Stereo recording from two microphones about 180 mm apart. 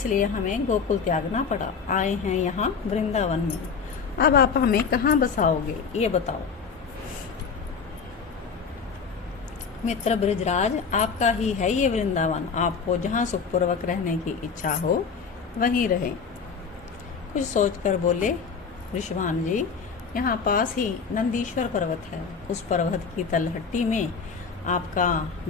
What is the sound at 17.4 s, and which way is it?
A woman's voice, 45° left (ahead or behind).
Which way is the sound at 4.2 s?
60° left (ahead or behind).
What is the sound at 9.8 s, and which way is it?
A woman's voice, 35° left (ahead or behind).